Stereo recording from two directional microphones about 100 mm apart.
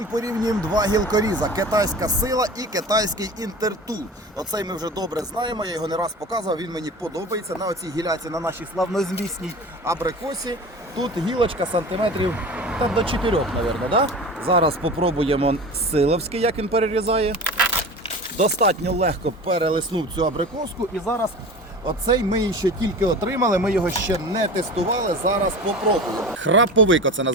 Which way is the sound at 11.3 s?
60° right (ahead or behind).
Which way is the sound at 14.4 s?
65° right (ahead or behind).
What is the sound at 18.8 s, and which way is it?
Speech, 90° right.